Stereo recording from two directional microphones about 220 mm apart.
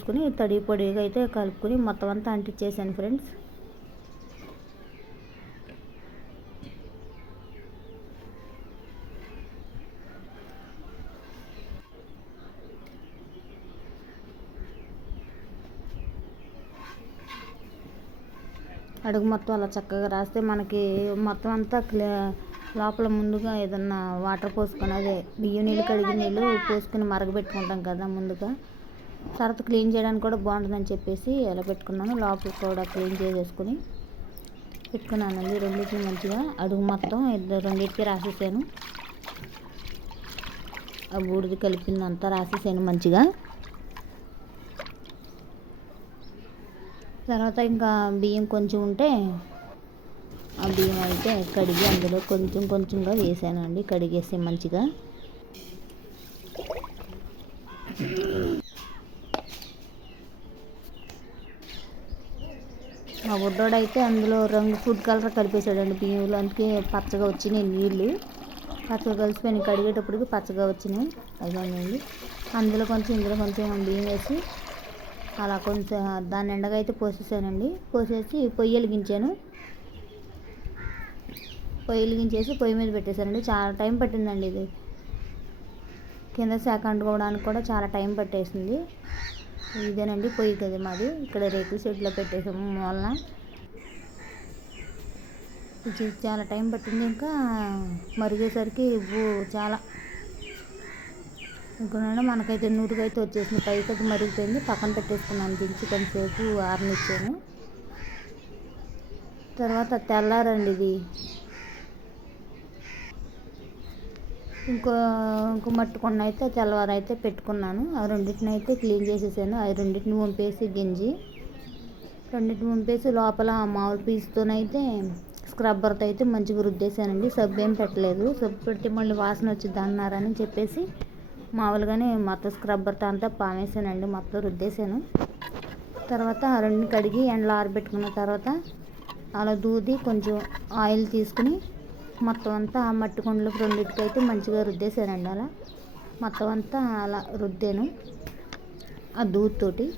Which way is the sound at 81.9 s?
15° right (ahead or behind).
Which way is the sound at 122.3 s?
15° right (ahead or behind).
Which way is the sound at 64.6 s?
Centre (ahead or behind).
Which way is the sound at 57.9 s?
30° right (ahead or behind).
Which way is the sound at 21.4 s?
10° right (ahead or behind).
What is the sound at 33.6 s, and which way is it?
Speech, 15° right (ahead or behind).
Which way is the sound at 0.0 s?
10° right (ahead or behind).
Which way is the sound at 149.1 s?
15° right (ahead or behind).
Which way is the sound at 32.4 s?
5° right (ahead or behind).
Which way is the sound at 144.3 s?
10° right (ahead or behind).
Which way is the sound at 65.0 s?
20° right (ahead or behind).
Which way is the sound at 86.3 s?
15° right (ahead or behind).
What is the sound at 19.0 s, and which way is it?
Speech, 15° right (ahead or behind).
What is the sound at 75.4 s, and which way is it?
Speech, 15° right (ahead or behind).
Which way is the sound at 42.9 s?
40° right (ahead or behind).